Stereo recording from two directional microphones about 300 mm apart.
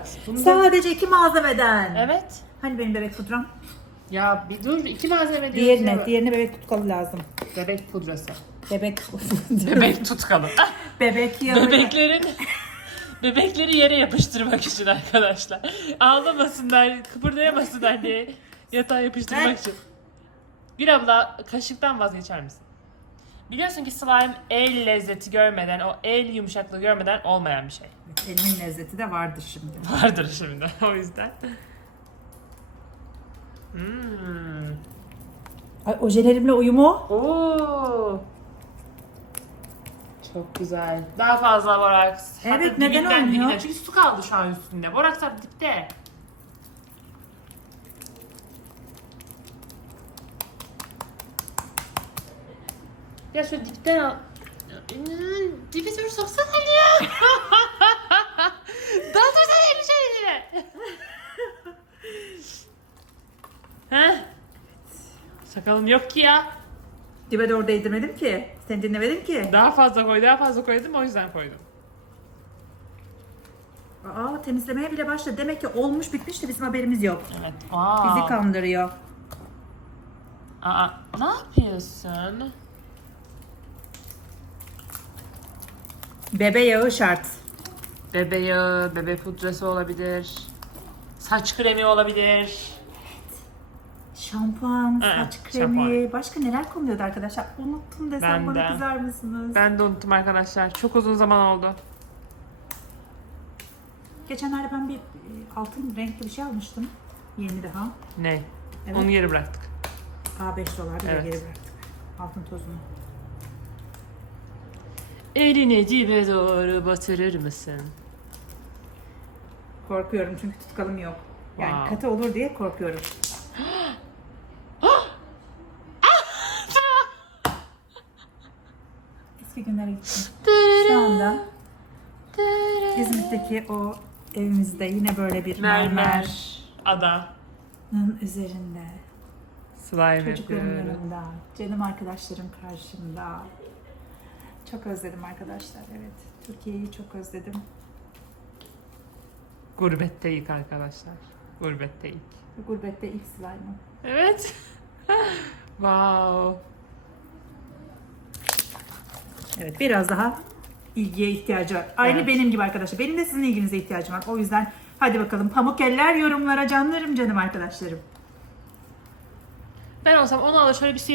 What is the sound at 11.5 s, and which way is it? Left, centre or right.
Speech, centre.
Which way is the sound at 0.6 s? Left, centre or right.
Centre.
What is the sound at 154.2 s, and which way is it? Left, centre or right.
A woman's voice, right.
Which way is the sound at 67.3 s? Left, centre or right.
Centre.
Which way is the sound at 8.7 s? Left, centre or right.
Centre.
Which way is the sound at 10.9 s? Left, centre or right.
Centre.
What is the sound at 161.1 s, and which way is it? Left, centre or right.
A woman's voice, centre.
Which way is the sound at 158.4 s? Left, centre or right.
Centre.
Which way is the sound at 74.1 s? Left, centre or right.
Centre.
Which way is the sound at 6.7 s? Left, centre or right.
Right.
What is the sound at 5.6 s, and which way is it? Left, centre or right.
Speech, centre.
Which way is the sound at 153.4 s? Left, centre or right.
Centre.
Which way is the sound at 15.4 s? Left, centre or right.
Centre.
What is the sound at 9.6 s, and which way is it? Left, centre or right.
Speech, centre.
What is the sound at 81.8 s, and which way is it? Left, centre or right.
A woman's voice, right.